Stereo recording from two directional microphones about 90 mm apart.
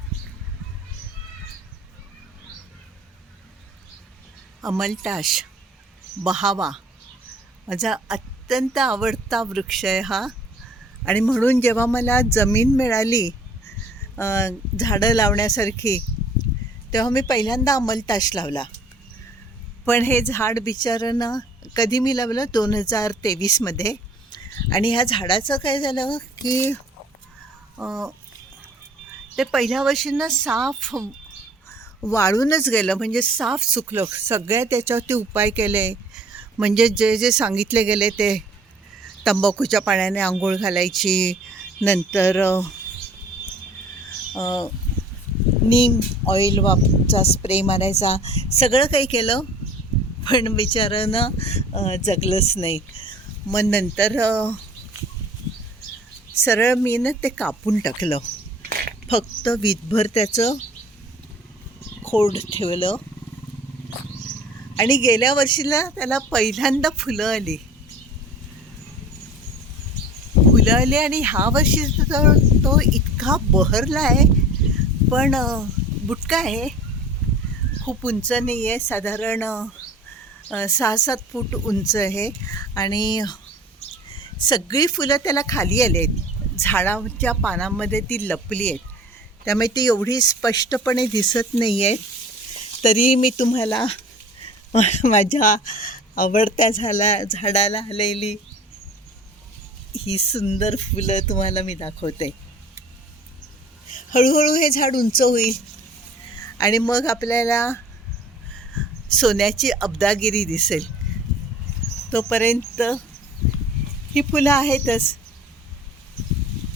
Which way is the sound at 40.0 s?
15° left (ahead or behind).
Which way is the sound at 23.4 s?
45° left (ahead or behind).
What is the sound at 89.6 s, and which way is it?
Speech, 45° left (ahead or behind).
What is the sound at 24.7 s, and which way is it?
A woman's voice, 65° left (ahead or behind).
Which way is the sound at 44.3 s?
45° left (ahead or behind).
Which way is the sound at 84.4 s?
50° left (ahead or behind).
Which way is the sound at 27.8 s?
5° right (ahead or behind).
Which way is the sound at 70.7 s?
10° right (ahead or behind).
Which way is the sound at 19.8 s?
25° left (ahead or behind).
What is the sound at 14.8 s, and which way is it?
Speech, 50° left (ahead or behind).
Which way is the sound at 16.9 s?
50° left (ahead or behind).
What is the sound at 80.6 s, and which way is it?
Speech, 35° left (ahead or behind).